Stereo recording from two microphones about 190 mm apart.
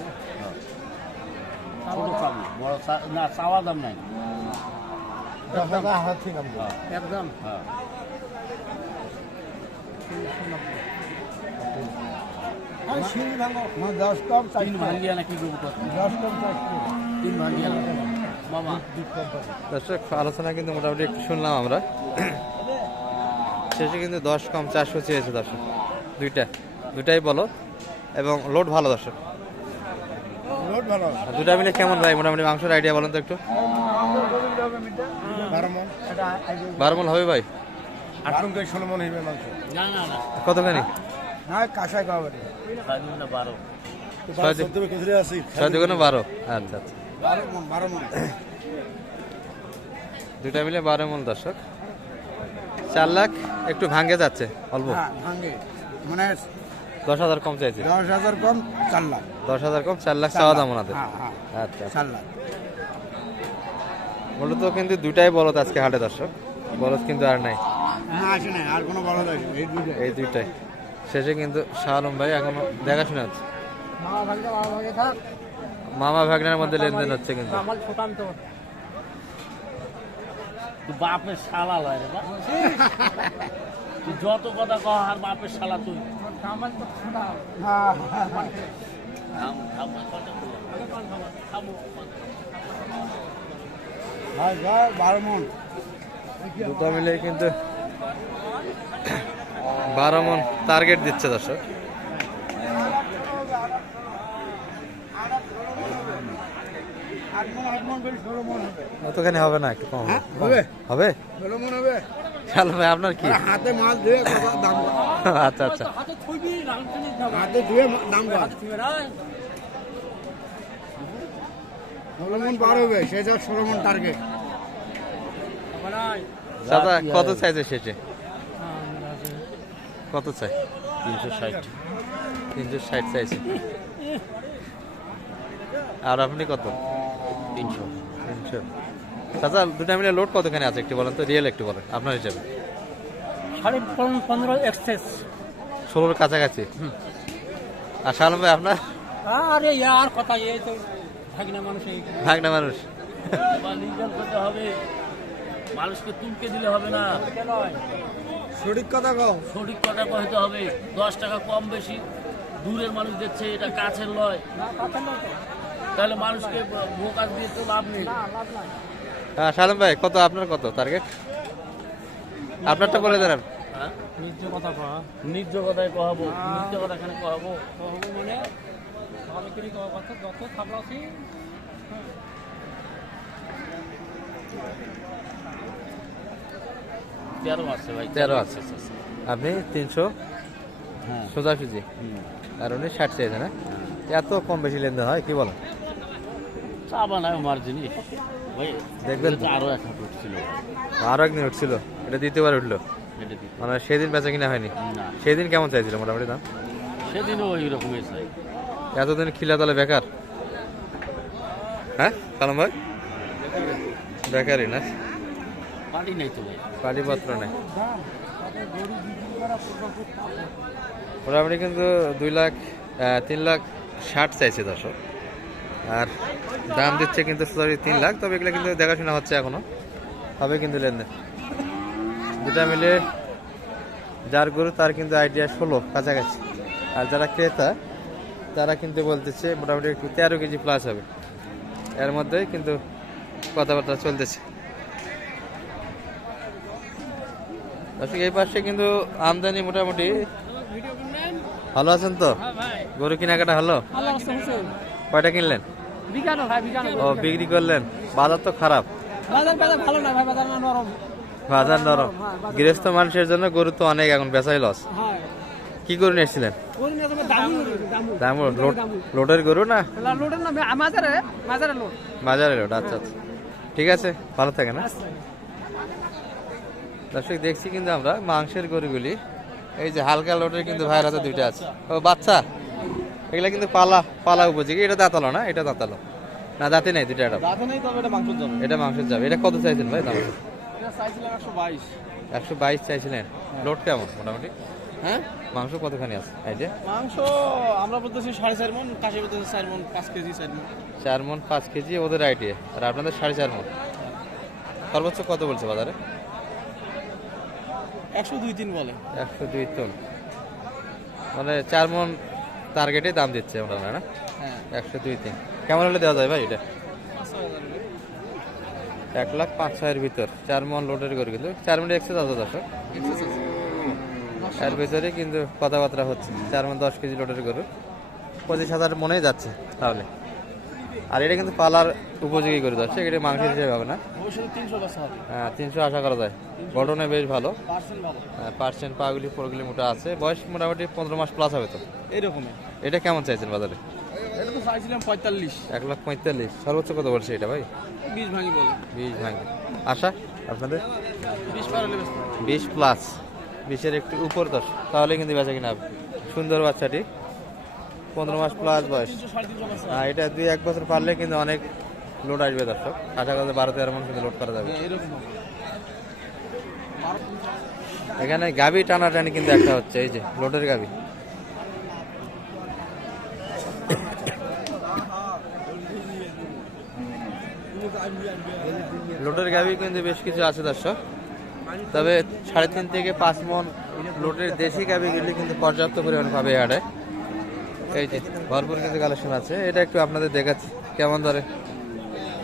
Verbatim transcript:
ছোট চাবি বড় না চাওয়া দাম নাই একদম হ্যাঁ দশ কম তিন ভাঙ্গিয়া নাকি দশ কম তিন ভাঙ্গিয়া মামা দর্শক আলোচনা কিন্তু মোটামুটি একটু শুনলাম আমরা শেষে কিন্তু দশ কম চারশো চেয়েছে দর্শক দুইটা দুটাই বলো এবং লোড ভালো দর্শক লোড ভালো দুটা মিলে কেমন ভাই মোটামুটি মাংসের আইডিয়া বলেন তো একটু বারো মন হবে ভাই আট মন থেকে ষোলো মন হইবে মাংস না না না কতখানি না কাঁসাই খাওয়া বারো ছয় দুগুণে বারো আচ্ছা আচ্ছা বারো মন দুটা মিলে বারো মন দর্শক চার লাখ একটু ভাঙে যাচ্ছে অল্প ভাঙে মানে দশ হাজার কম চাইছে দশ হাজার কম চার লাখ দশ হাজার কম চার লাখ চাওয়া দাম ওনাদের আচ্ছা চার লাখ মূলত কিন্তু দুটাই বলদ আজকে হাটে দর্শক বলদ কিন্তু আর নাই আর কোনো বলদ এই দুইটাই শেষে কিন্তু শাহ আলম ভাই এখনো দেখাশোনা হচ্ছে মামা ভাগনার মধ্যে লেনদেন হচ্ছে কিন্তু বাপের শালা লয় রে তুই যত কথা কহ আর বাপের শালা তুই বারো মন দুটো মিলে কিন্তু বারো মন টার্গেট দিচ্ছে দর্শক অতখানি হবে না একটু কম হবে হবে চলো ভাই আপনার কি হাতে মাছ ধুয়ে দাম আচ্ছা আচ্ছা হাতে ধুয়ে দাম ষোলো মন পার হবে সে যা ষোলো মন টার্গেট দাদা কত চাইছে শেষে কত চাই তিনশো ষাট তিনশো ষাট চাইছে আর আপনি কত তিনশো তিনশো চাচা দুটা মিলে লোড কতখানি আছে একটু বলেন তো রিয়েল একটু বলেন আপনার হিসাবে সাড়ে পনেরো এক্সেস ষোলোর কাছাকাছি আর শালম ভাই আপনার আরে ইয়ার কথা এই তো ভাগনা মানুষ ভাগনা মানুষ করতে হবে মানুষকে তুলকে দিলে হবে না সঠিক কথা কও সঠিক কথা কইতে হবে দশ টাকা কম বেশি দূরের মানুষ দেখছে এটা কাছের লয় তাহলে মানুষকে ভোকাস দিয়ে তো লাভ নেই হ্যাঁ শালম ভাই কত আপনার কত টার্গেট আপনারটা বলে দেন হ্যাঁ নিজ কথা কওয়া নিজ কথাই কহাবো নিজ কথা এখানে কহাবো কহাবো মানে আমি করি কথা যত থাকলাছি তেরো আছে ভাই তেরো আছে আপনি তিনশো হ্যাঁ সোজাসুজি আর উনি ষাট চাইছে না এত কম বেশি লেনদেন হয় কি বলেন চা বানায় আমার জিনিস ভাই দেখবেন আরো এক হাত উঠছিল আরো একদিন উঠছিল এটা দ্বিতীয়বার উঠলো মানে সেদিন বেচা কিনা হয়নি সেদিন কেমন চাইছিল মোটামুটি দাম সেদিনও ওই রকমই চাই এতদিন খিলা তাহলে বেকার হ্যাঁ সালাম ভাই বেকারই না পাটি নাই তো ভাই পাটি পত্র নেই মোটামুটি কিন্তু দুই লাখ তিন লাখ ষাট চাইছে দর্শক আর দাম দিচ্ছে কিন্তু সরি তিন লাখ তবে এগুলো কিন্তু দেখাশোনা হচ্ছে এখনো হবে কিন্তু লেনদেন দুটা মিলে যার গরু তার কিন্তু আইডিয়া ষোলো কাছাকাছি আর যারা ক্রেতা তারা কিন্তু বলতেছে মোটামুটি একটু তেরো কেজি প্লাস হবে এর মধ্যেই কিন্তু কথাবার্তা চলতেছে দর্শক এই পাশে কিন্তু আমদানি মোটামুটি ভালো আছেন তো গরু কেনাকাটা হলো কয়টা কিনলেন ও বিক্রি করলেন বাজার তো খারাপ বাজার নরম গৃহস্থ মানুষের জন্য গরু তো অনেক এখন বেচাই লস কি গরু নিয়েছিলেন লোডের গরু না বাজারে লোড আচ্ছা আচ্ছা ঠিক আছে ভালো থাকে না দর্শক দেখছি কিন্তু আমরা মাংসের গরুগুলি এই যে হালকা লোডের কিন্তু ভাইয়ের হাতে দুইটা আছে ও বাচ্চা এগুলা কিন্তু পালা পালা উপযোগী এটা দাঁতালো না এটা দাঁতালো না দাঁতে নাই দুইটা এটা মাংসের যাবে এটা কত চাইছেন ভাই দাম একশো বাইশ চাইছিলেন লোড কেমন মোটামুটি হ্যাঁ মাংস কতখানি আছে আইডিয়া মাংস আমরা বলতেছি সাড়ে চার মন কাশি বলতেছি চার মন পাঁচ কেজি চার মন চার মন পাঁচ কেজি ওদের আইডিয়া আর আপনাদের সাড়ে চার মন সর্বোচ্চ কত বলছে বাজারে একশো দুই তিন বলে একশো দুই তিন মানে চার মন টার্গেটে দাম দিচ্ছে আমরা না হ্যাঁ একশো দুই তিন কেমন হলে দেওয়া যায় ভাই এটা এক লাখ পাঁচ ছয়ের ভিতর চার মন লোডের করে কিন্তু চার মন একশো দশ দর্শক এর ভিতরে কিন্তু কথাবার্তা হচ্ছে চার মন দশ কেজি লোডের গরু পঁচিশ হাজার মনেই যাচ্ছে তাহলে আর এটা কিন্তু পালার উপযোগী করে যাচ্ছে এটা মাংসের হিসেবে হবে না হ্যাঁ তিনশো আশা করা যায় গঠনে বেশ ভালো পার্সেন্ট পাগুলি ফোরগুলি মোটা আছে বয়স মোটামুটি পনেরো মাস প্লাস হবে তো এইরকম এটা কেমন চাইছেন বাজারে এটা তো চাইছিলাম পঁয়তাল্লিশ এক লাখ পঁয়তাল্লিশ সর্বোচ্চ কত বলছে এটা ভাই বিশ ভাঙি বলে বিশ ভাঙি আশা আপনাদের বিশ প্লাস বিশের একটু উপর দশ তাহলে কিন্তু বেচা কিনা হবে সুন্দর বাচ্চাটি পনেরো মাস প্লাস বয়স হ্যাঁ এটা দুই এক বছর পারলে কিন্তু অনেক লোড আসবে দর্শক আশা করা বারো তেরো মন কিন্তু লোড করা যাবে এখানে গাভি টানাটানি কিন্তু একটা হচ্ছে এই যে লোডের গাভি লোডের গাভি কিন্তু বেশ কিছু আছে দর্শক তবে সাড়ে তিন থেকে পাঁচ মন লোডের দেশি গাভিগুলি কিন্তু পর্যাপ্ত পরিমাণ পাবে হাটে এই যে ভরপুর কিন্তু কালেকশন আছে এটা একটু আপনাদের দেখাচ্ছি কেমন ধরে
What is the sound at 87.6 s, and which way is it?
A man's voice, 15° left (ahead or behind).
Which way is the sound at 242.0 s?
5° left (ahead or behind).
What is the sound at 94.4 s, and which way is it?
Speech, 40° right (ahead or behind).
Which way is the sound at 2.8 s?
15° left (ahead or behind).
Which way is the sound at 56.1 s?
65° right (ahead or behind).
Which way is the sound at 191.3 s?
10° left (ahead or behind).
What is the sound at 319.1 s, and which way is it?
A man's voice, 5° left (ahead or behind).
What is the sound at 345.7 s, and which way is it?
Speech, 5° right (ahead or behind).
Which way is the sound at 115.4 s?
5° right (ahead or behind).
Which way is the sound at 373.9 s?
10° left (ahead or behind).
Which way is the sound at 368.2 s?
5° left (ahead or behind).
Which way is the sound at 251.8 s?
20° left (ahead or behind).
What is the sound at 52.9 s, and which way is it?
A man's voice, 5° left (ahead or behind).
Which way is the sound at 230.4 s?
15° left (ahead or behind).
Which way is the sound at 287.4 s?
40° right (ahead or behind).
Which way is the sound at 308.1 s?
40° right (ahead or behind).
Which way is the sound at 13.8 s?
30° left (ahead or behind).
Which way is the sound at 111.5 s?
60° left (ahead or behind).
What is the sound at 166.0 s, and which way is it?
A man's voice, 10° left (ahead or behind).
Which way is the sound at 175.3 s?
15° left (ahead or behind).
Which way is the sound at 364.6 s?
60° left (ahead or behind).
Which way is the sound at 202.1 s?
5° left (ahead or behind).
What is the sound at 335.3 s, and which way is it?
A man's voice, 10° left (ahead or behind).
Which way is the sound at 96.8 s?
15° left (ahead or behind).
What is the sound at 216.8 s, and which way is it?
Speech, 10° left (ahead or behind).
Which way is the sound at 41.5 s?
15° right (ahead or behind).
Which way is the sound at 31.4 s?
10° left (ahead or behind).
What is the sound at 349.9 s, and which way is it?
A man's voice, 5° left (ahead or behind).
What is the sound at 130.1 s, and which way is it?
A man's voice, centre (ahead or behind).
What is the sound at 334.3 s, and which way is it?
Speech, 45° left (ahead or behind).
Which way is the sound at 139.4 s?
10° left (ahead or behind).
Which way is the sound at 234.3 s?
10° left (ahead or behind).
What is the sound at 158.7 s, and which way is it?
Speech, 65° right (ahead or behind).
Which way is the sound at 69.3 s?
35° left (ahead or behind).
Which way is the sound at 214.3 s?
5° left (ahead or behind).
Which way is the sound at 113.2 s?
45° left (ahead or behind).